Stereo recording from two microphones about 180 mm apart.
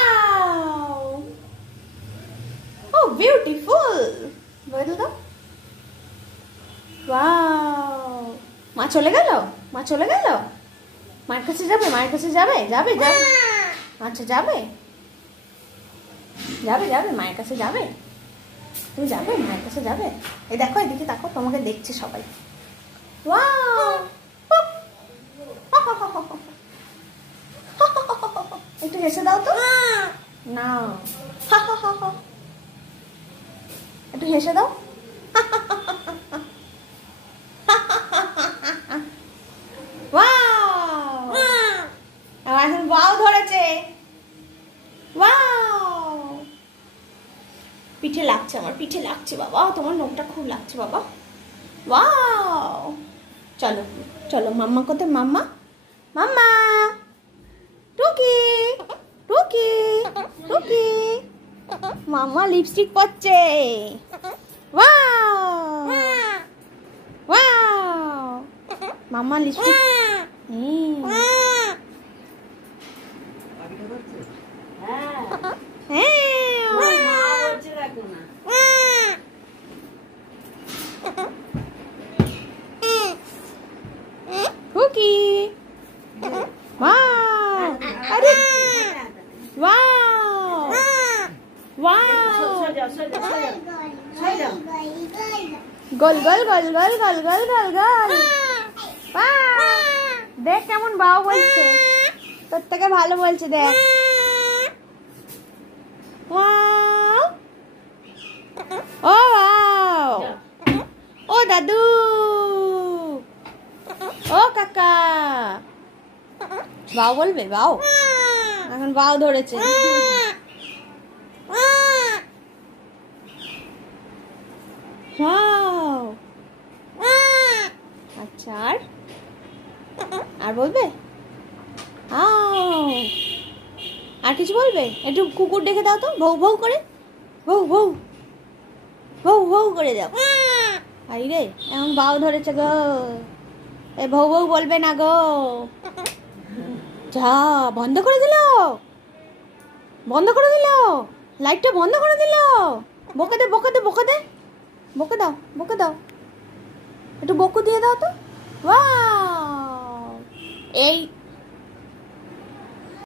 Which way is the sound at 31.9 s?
30° right (ahead or behind).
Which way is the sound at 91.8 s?
35° right (ahead or behind).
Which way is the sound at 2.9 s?
25° right (ahead or behind).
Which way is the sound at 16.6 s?
25° right (ahead or behind).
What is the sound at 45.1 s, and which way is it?
Babbling, 35° right (ahead or behind).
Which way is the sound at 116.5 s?
30° right (ahead or behind).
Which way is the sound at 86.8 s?
25° right (ahead or behind).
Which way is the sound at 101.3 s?
40° right (ahead or behind).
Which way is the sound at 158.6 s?
25° right (ahead or behind).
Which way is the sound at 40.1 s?
30° right (ahead or behind).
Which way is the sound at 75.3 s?
30° right (ahead or behind).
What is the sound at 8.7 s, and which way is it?
A woman's voice, 25° right (ahead or behind).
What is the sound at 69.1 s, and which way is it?
A child's voice, 25° right (ahead or behind).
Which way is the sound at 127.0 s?
35° right (ahead or behind).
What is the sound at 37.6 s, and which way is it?
Laughter, 35° right (ahead or behind).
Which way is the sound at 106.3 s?
35° right (ahead or behind).